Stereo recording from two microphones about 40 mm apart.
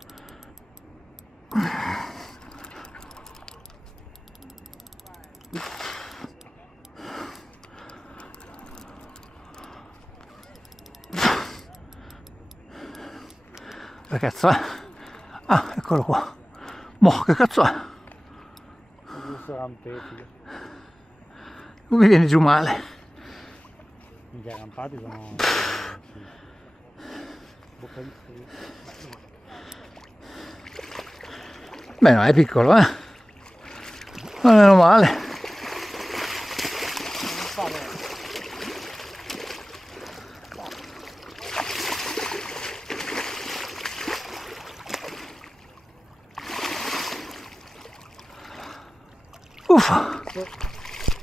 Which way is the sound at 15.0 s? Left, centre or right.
Centre.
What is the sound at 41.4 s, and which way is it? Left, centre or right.
Boat, centre.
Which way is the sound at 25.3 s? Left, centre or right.
Centre.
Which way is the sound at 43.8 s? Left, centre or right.
Centre.